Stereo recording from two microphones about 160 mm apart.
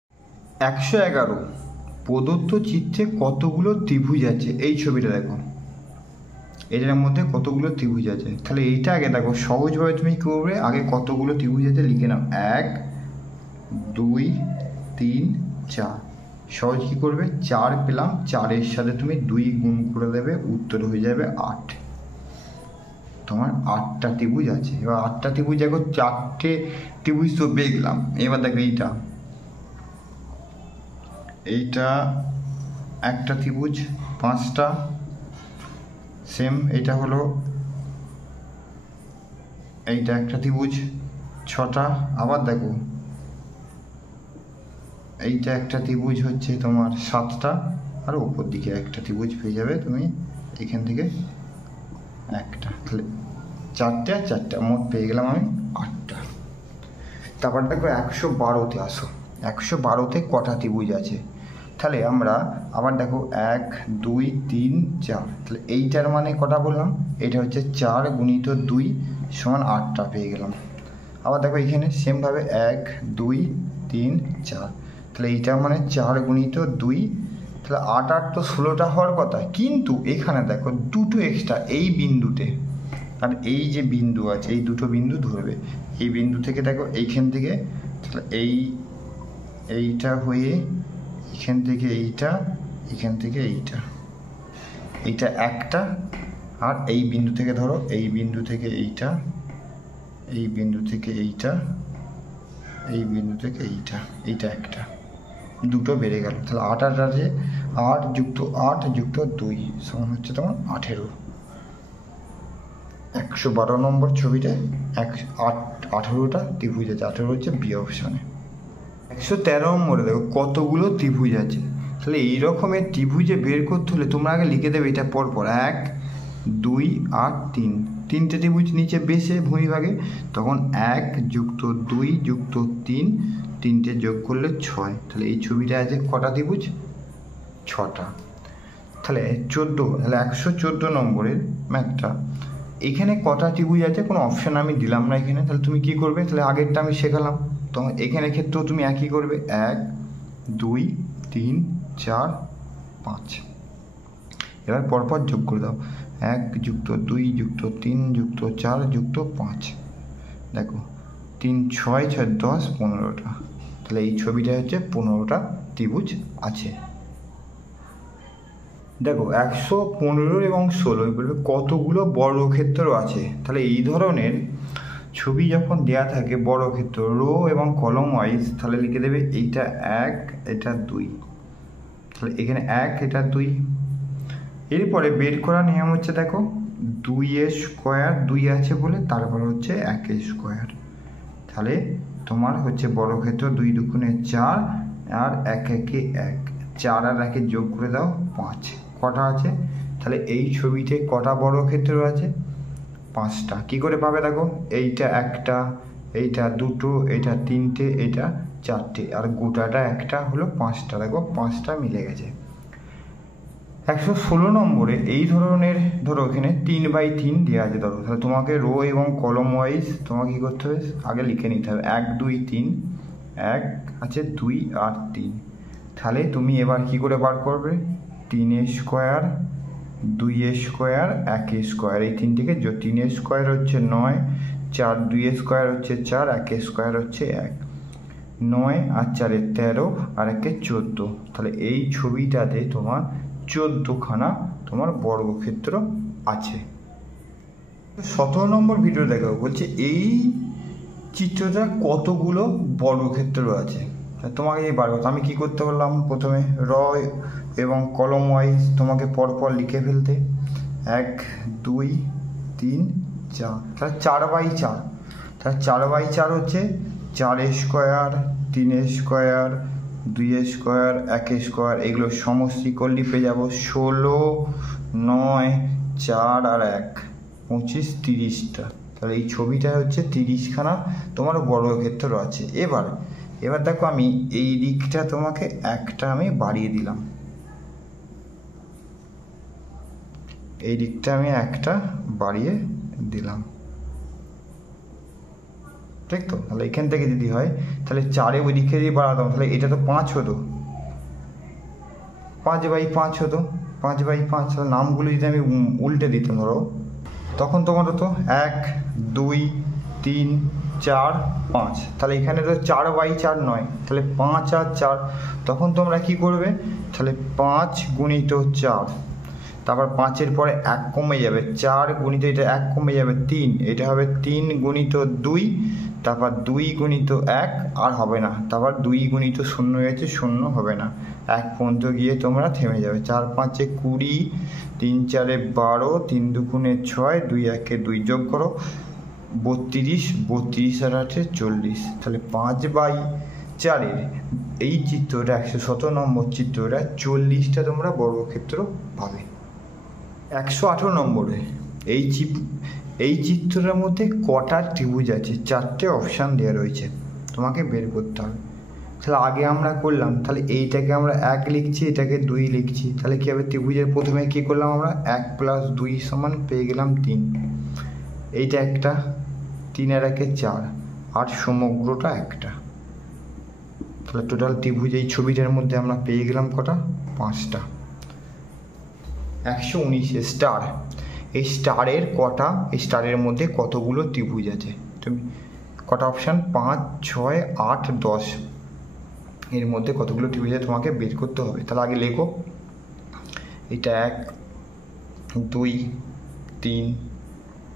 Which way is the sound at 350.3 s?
15° right (ahead or behind).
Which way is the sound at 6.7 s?
5° right (ahead or behind).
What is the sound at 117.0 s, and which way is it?
Speech, 10° right (ahead or behind).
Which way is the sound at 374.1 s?
15° right (ahead or behind).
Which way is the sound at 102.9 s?
5° right (ahead or behind).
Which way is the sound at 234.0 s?
15° right (ahead or behind).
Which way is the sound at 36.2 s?
Centre (ahead or behind).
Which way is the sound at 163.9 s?
10° right (ahead or behind).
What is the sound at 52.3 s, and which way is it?
A man's voice, 5° right (ahead or behind).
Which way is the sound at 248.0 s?
15° right (ahead or behind).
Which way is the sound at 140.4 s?
5° right (ahead or behind).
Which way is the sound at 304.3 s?
20° right (ahead or behind).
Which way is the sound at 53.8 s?
10° right (ahead or behind).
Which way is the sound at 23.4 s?
10° right (ahead or behind).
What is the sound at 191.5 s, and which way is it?
Speech, 5° right (ahead or behind).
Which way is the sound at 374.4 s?
10° right (ahead or behind).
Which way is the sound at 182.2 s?
5° right (ahead or behind).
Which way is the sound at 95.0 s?
5° right (ahead or behind).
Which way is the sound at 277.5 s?
20° right (ahead or behind).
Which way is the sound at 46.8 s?
5° right (ahead or behind).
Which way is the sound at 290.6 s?
15° right (ahead or behind).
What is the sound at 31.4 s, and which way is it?
A man's voice, centre (ahead or behind).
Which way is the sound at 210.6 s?
5° right (ahead or behind).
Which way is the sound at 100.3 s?
5° right (ahead or behind).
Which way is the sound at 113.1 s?
10° right (ahead or behind).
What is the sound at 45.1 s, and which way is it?
A man's voice, 5° right (ahead or behind).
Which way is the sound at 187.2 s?
10° right (ahead or behind).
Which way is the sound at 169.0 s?
10° right (ahead or behind).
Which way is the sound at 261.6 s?
15° right (ahead or behind).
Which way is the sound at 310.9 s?
10° right (ahead or behind).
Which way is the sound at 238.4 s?
15° right (ahead or behind).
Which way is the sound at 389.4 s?
10° right (ahead or behind).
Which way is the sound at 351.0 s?
15° right (ahead or behind).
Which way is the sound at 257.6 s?
10° right (ahead or behind).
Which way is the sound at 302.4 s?
10° right (ahead or behind).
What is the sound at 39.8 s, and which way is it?
A man's voice, 5° right (ahead or behind).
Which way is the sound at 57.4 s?
10° left (ahead or behind).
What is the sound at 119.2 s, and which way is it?
A man's voice, 10° right (ahead or behind).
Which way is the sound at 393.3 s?
10° right (ahead or behind).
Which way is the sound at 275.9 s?
20° right (ahead or behind).